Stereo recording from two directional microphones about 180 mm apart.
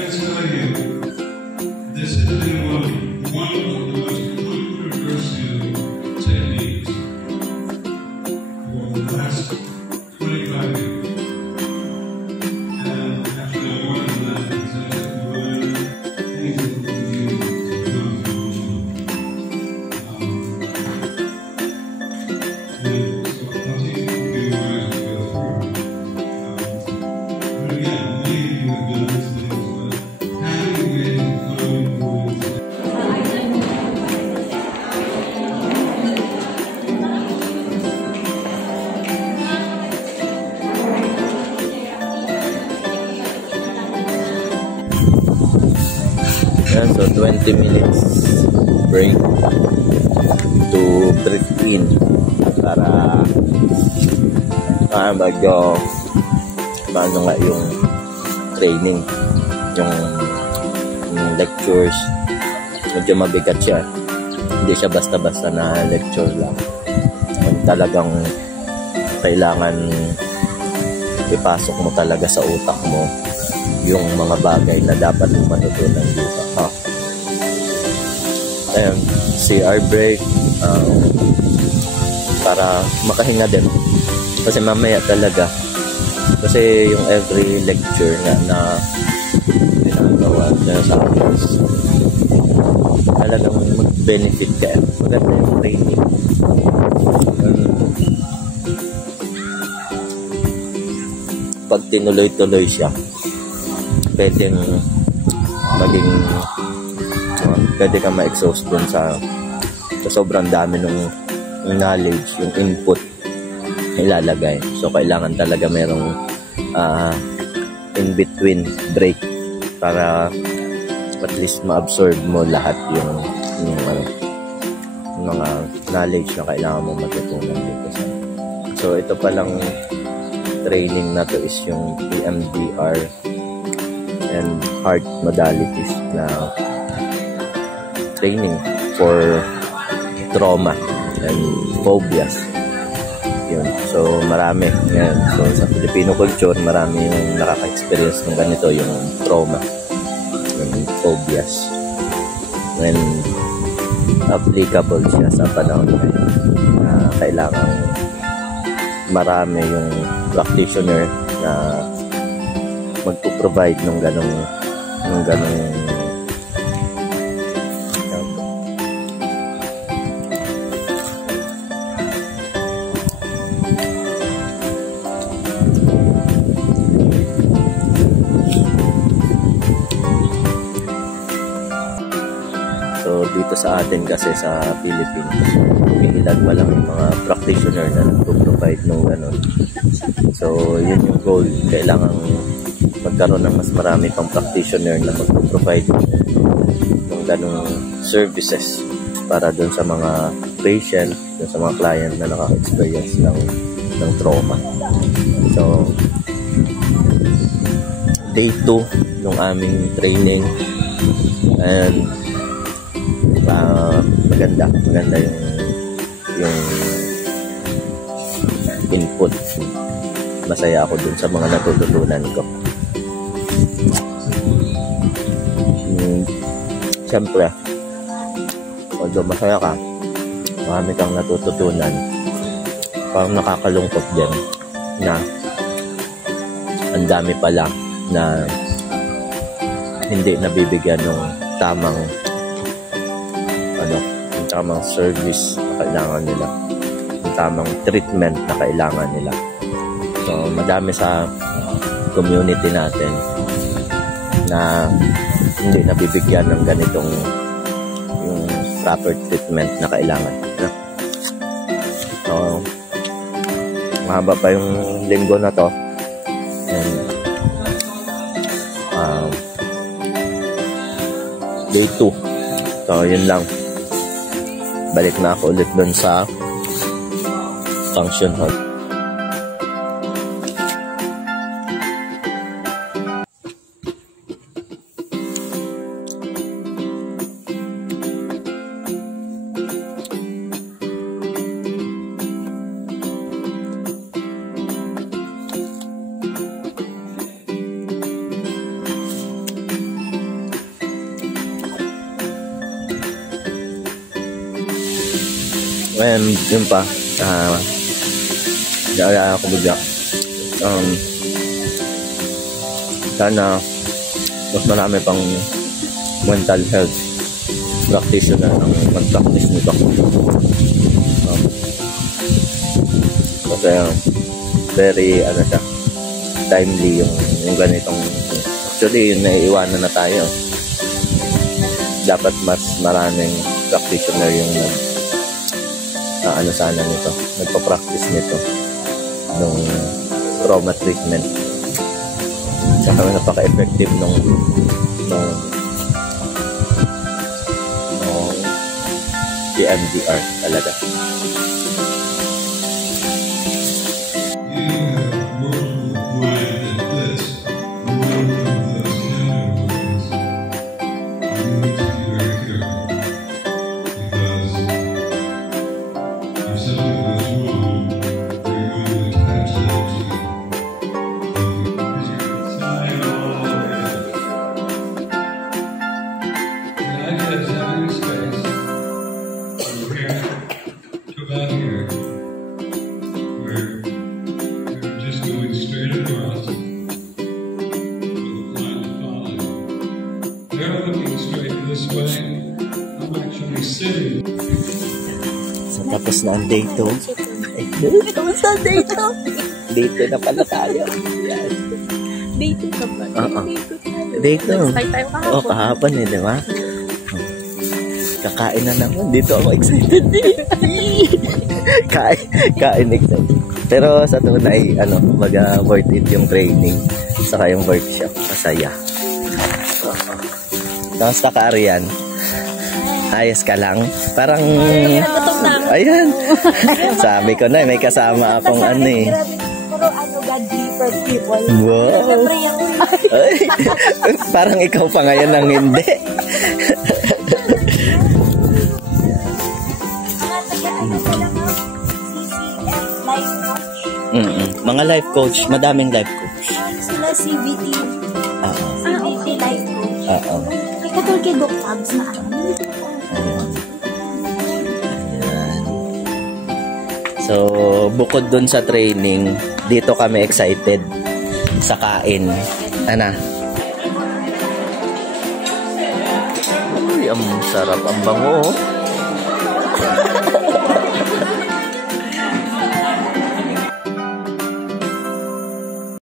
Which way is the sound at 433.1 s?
55° right (ahead or behind).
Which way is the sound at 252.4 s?
20° right (ahead or behind).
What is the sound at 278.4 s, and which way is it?
Music, centre (ahead or behind).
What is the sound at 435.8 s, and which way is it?
Speech, 50° right (ahead or behind).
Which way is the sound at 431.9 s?
25° right (ahead or behind).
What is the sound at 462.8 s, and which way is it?
Speech, 60° right (ahead or behind).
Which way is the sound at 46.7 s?
20° right (ahead or behind).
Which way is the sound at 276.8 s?
Centre (ahead or behind).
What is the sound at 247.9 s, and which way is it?
Speech, 15° right (ahead or behind).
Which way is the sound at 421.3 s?
60° right (ahead or behind).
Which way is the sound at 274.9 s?
15° right (ahead or behind).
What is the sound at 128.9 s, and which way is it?
Speech, 20° right (ahead or behind).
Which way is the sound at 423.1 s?
65° right (ahead or behind).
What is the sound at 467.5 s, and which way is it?
Speech, centre (ahead or behind).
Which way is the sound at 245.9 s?
5° right (ahead or behind).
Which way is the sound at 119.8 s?
15° right (ahead or behind).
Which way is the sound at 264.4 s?
20° right (ahead or behind).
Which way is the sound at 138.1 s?
15° right (ahead or behind).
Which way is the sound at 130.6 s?
20° right (ahead or behind).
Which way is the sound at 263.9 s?
15° right (ahead or behind).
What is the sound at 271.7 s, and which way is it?
Speech, 25° right (ahead or behind).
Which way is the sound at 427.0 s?
55° right (ahead or behind).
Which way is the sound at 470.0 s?
Centre (ahead or behind).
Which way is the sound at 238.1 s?
20° right (ahead or behind).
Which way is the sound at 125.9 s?
20° right (ahead or behind).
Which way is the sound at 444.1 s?
35° right (ahead or behind).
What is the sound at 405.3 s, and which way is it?
Speech, 25° right (ahead or behind).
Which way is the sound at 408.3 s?
25° right (ahead or behind).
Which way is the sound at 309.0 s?
20° right (ahead or behind).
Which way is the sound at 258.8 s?
20° right (ahead or behind).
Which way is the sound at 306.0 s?
20° right (ahead or behind).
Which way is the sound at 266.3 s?
Centre (ahead or behind).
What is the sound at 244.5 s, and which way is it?
Speech, 20° right (ahead or behind).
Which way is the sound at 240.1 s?
20° right (ahead or behind).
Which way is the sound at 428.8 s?
65° right (ahead or behind).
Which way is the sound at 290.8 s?
Centre (ahead or behind).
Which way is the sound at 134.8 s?
15° right (ahead or behind).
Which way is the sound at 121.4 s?
20° right (ahead or behind).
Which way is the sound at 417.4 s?
15° right (ahead or behind).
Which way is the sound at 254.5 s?
20° right (ahead or behind).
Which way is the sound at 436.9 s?
30° right (ahead or behind).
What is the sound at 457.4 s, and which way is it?
Speech, 25° right (ahead or behind).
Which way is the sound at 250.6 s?
20° right (ahead or behind).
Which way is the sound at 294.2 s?
Centre (ahead or behind).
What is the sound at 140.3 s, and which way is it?
Speech, 20° right (ahead or behind).